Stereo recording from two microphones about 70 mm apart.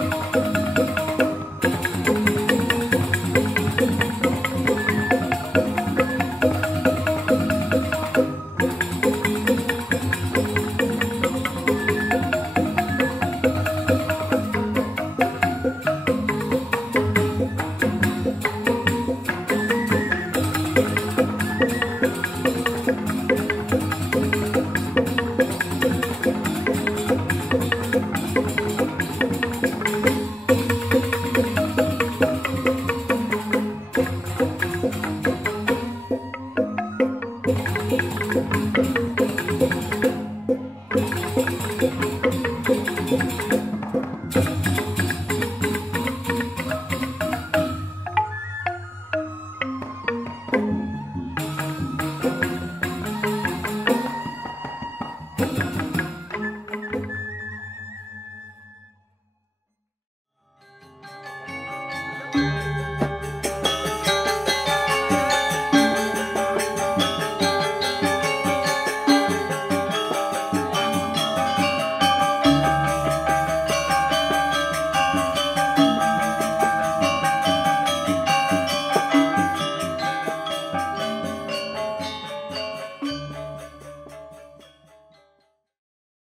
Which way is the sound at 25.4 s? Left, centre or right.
Centre.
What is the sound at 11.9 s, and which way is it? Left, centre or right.
Music, centre.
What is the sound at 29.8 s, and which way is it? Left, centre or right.
Music, centre.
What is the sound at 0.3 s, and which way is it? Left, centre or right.
Music, centre.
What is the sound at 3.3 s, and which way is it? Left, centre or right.
Music, left.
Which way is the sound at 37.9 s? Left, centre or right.
Centre.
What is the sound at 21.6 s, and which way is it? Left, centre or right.
Music, left.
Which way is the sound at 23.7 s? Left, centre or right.
Centre.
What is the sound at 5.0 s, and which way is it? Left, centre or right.
Music, centre.